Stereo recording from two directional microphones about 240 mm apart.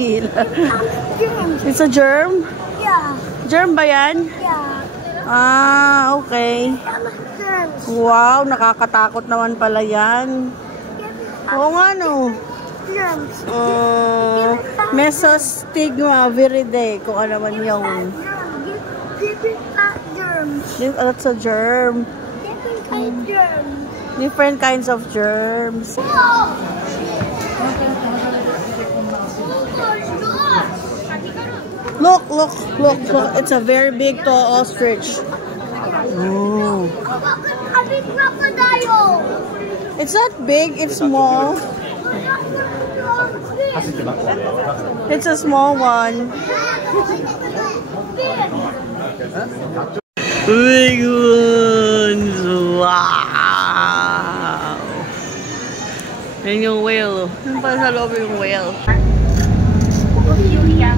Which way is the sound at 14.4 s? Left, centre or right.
Left.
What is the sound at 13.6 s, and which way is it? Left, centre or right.
Music, left.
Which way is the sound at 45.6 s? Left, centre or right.
Centre.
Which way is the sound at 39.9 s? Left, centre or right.
Centre.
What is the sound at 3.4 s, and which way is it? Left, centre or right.
Speech, centre.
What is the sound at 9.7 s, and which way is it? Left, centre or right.
Speech, left.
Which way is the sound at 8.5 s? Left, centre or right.
Left.